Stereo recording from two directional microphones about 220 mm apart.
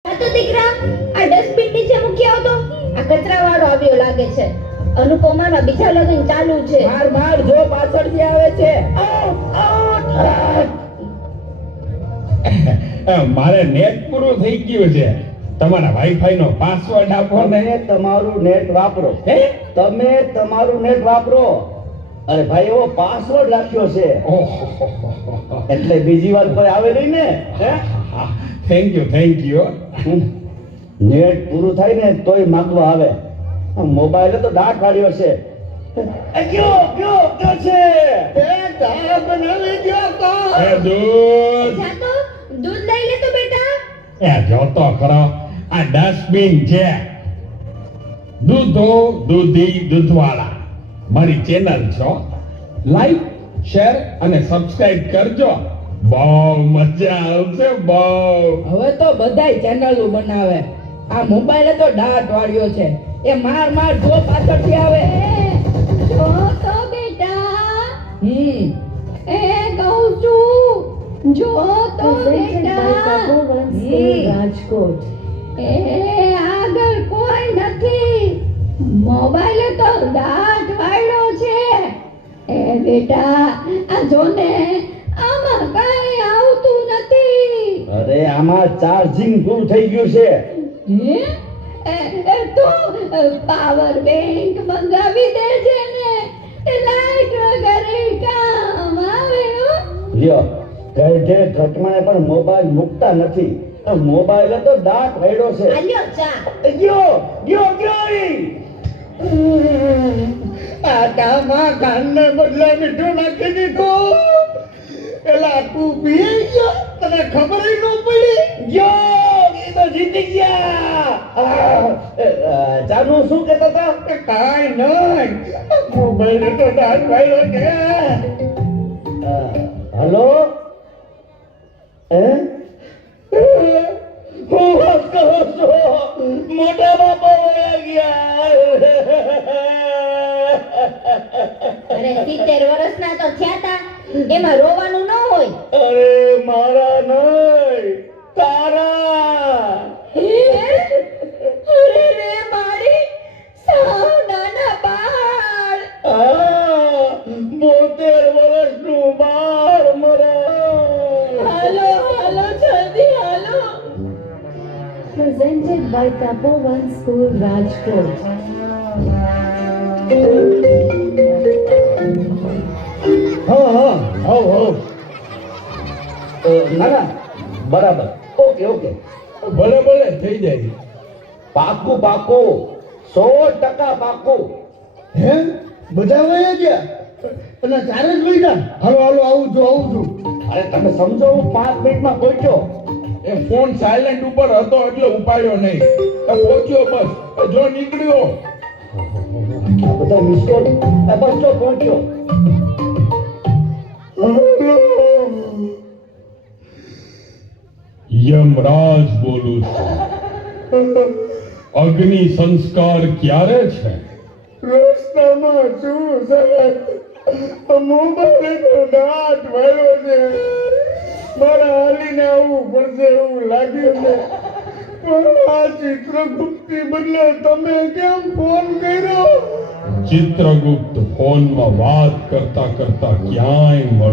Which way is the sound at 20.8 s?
30° left (ahead or behind).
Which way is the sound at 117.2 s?
35° left (ahead or behind).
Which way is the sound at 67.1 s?
35° left (ahead or behind).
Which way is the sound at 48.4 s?
35° left (ahead or behind).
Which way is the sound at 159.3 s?
35° left (ahead or behind).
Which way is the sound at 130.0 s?
35° left (ahead or behind).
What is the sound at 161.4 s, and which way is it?
Chatter, 35° left (ahead or behind).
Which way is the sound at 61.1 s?
35° left (ahead or behind).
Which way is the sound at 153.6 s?
35° left (ahead or behind).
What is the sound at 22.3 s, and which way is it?
A man's voice, 35° left (ahead or behind).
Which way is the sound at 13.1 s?
35° left (ahead or behind).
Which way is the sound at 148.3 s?
35° left (ahead or behind).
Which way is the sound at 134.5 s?
35° left (ahead or behind).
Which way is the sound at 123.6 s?
35° left (ahead or behind).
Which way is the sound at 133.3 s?
35° left (ahead or behind).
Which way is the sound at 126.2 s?
35° left (ahead or behind).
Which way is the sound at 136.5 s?
35° left (ahead or behind).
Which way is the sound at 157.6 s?
35° left (ahead or behind).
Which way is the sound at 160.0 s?
35° left (ahead or behind).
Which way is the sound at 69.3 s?
35° left (ahead or behind).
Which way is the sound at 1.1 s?
35° left (ahead or behind).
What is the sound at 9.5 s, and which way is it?
Music, 35° left (ahead or behind).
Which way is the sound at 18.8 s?
35° left (ahead or behind).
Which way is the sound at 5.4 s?
35° left (ahead or behind).